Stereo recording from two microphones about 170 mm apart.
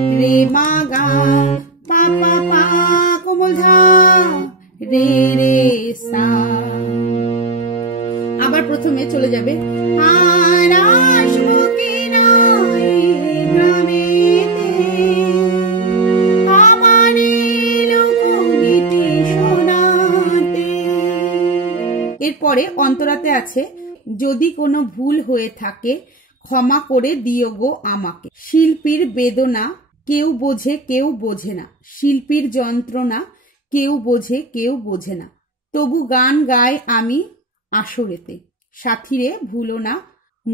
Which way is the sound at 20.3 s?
45° left (ahead or behind).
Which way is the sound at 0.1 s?
50° left (ahead or behind).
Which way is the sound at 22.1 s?
55° left (ahead or behind).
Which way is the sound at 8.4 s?
55° left (ahead or behind).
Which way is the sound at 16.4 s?
50° left (ahead or behind).